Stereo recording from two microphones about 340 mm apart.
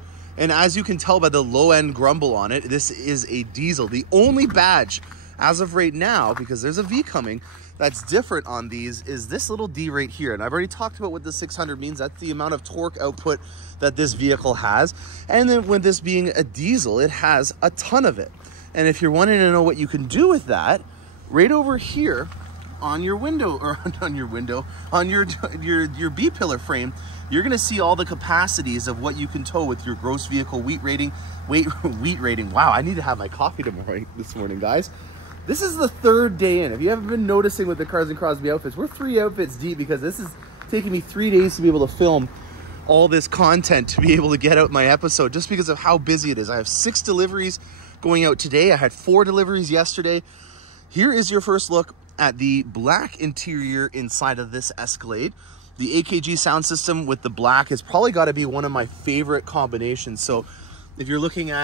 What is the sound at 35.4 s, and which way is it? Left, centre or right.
Speech, centre.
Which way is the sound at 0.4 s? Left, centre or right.
Right.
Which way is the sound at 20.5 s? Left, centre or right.
Centre.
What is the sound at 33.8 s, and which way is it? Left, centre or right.
Speech, right.